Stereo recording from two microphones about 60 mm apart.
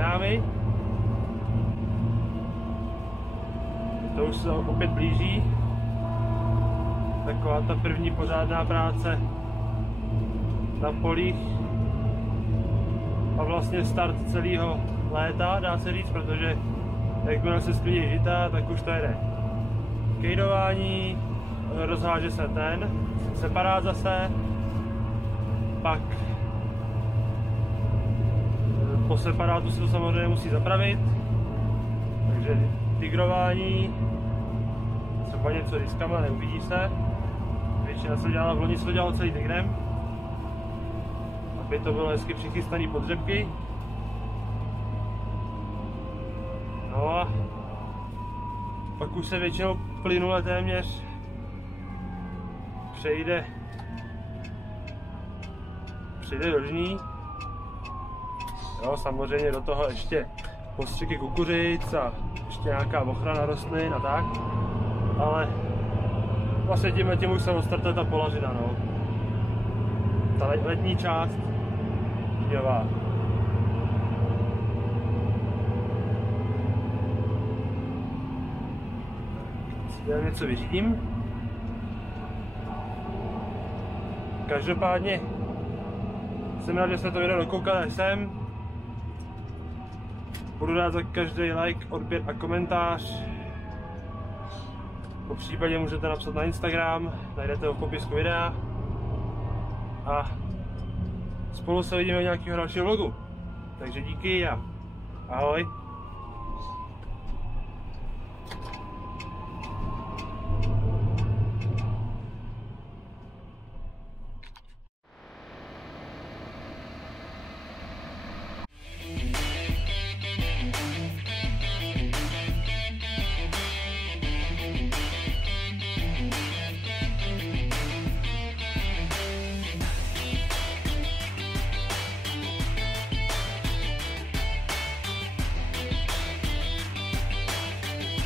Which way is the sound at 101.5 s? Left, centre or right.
Right.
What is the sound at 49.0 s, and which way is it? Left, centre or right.
Speech, right.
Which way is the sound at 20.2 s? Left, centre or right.
Right.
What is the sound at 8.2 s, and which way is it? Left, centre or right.
Speech, right.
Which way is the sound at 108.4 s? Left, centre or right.
Centre.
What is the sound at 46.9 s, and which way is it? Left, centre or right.
Vehicle, right.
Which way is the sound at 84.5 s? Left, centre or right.
Right.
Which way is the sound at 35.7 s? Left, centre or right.
Right.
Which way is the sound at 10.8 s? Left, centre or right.
Right.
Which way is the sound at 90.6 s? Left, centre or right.
Right.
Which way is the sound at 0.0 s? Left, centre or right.
Right.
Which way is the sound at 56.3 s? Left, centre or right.
Right.